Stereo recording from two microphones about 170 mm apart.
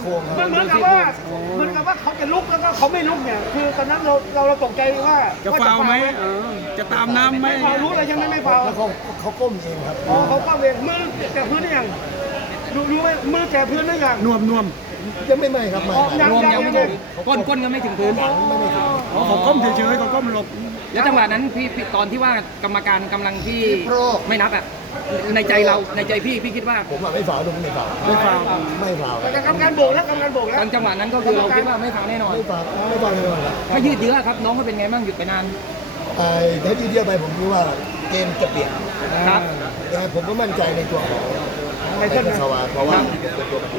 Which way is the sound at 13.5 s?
50° left (ahead or behind).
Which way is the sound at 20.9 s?
60° right (ahead or behind).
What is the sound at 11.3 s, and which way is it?
Speech, 55° left (ahead or behind).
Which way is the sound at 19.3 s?
45° right (ahead or behind).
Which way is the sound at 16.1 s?
55° left (ahead or behind).